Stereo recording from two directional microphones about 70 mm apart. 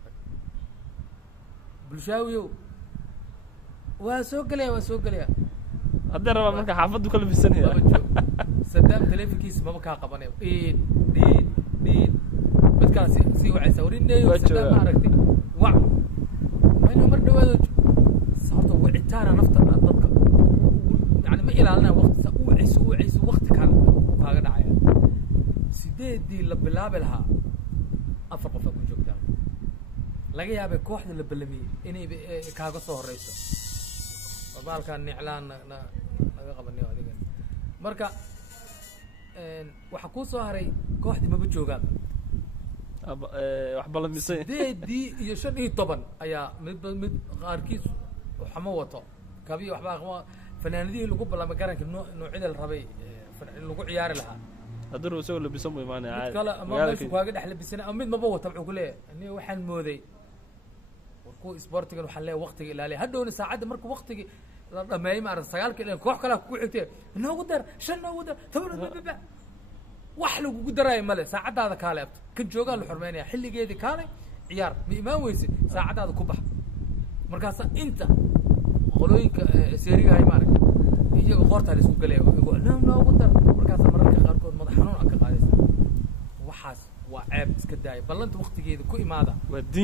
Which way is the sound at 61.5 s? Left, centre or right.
Right.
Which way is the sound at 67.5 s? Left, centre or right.
Right.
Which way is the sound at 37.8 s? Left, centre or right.
Right.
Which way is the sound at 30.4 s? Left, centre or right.
Right.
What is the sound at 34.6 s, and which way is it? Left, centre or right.
A man's voice, right.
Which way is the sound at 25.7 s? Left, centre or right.
Right.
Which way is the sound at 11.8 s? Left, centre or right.
Right.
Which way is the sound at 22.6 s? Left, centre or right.
Centre.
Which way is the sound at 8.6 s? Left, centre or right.
Right.